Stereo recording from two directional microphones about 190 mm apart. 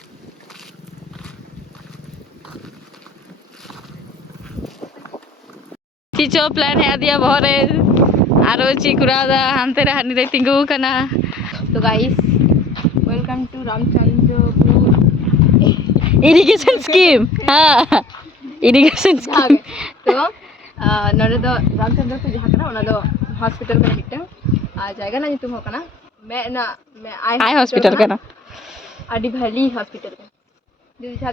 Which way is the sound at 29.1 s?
10° left (ahead or behind).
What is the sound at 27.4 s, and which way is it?
A woman's voice, centre (ahead or behind).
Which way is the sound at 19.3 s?
15° left (ahead or behind).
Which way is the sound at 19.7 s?
5° right (ahead or behind).